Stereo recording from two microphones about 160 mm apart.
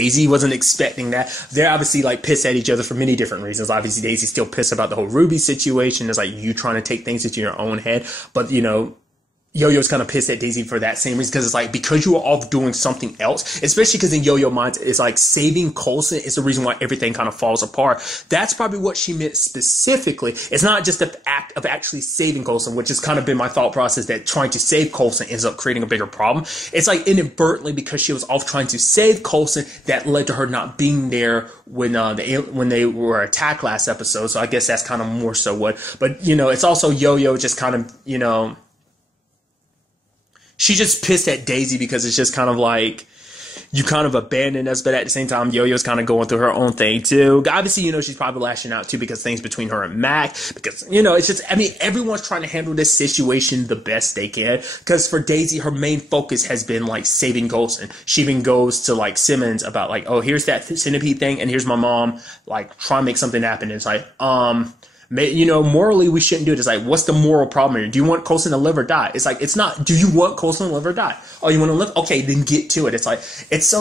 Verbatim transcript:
Daisy wasn't expecting that. They're obviously like pissed at each other for many different reasons. Obviously, Daisy's still pissed about the whole Ruby situation. It's like you trying to take things into your own head. But, you know, Yo-Yo's kind of pissed at Daisy for that same reason, because it's like, because you were off doing something else, especially because in Yo-Yo minds, it's like saving Coulson is the reason why everything kind of falls apart. That's probably what she meant specifically. It's not just the act of actually saving Coulson, which has kind of been my thought process, that trying to save Coulson ends up creating a bigger problem. It's like inadvertently, because she was off trying to save Coulson, that led to her not being there when uh, the when they were attacked last episode. So I guess that's kind of more so what. But, you know, it's also Yo-Yo just kind of, you know, she just pissed at Daisy because it's just kind of like, you kind of abandoned us, but at the same time, Yo-Yo's kind of going through her own thing too. Obviously, you know, she's probably lashing out too because things between her and Mac, because, you know, it's just, I mean, everyone's trying to handle this situation the best they can, because for Daisy, her main focus has been like saving Coulson. She even goes to like Simmons about like, oh, here's that centipede thing, and here's my mom, like, trying to make something happen. And it's like, um... you know, morally, we shouldn't do it. It's like, what's the moral problem here? Do you want Coulson to live or die? It's like, it's not, do you want Coulson to live or die? Oh, you want to live? Okay, then get to it. It's like, it's so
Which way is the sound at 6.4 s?
10° right (ahead or behind).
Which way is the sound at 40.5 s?
Centre (ahead or behind).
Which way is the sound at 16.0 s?
Centre (ahead or behind).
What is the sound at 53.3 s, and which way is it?
Speech, 20° right (ahead or behind).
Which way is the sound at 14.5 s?
15° right (ahead or behind).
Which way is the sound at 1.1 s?
15° right (ahead or behind).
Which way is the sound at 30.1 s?
15° right (ahead or behind).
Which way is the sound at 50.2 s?
Centre (ahead or behind).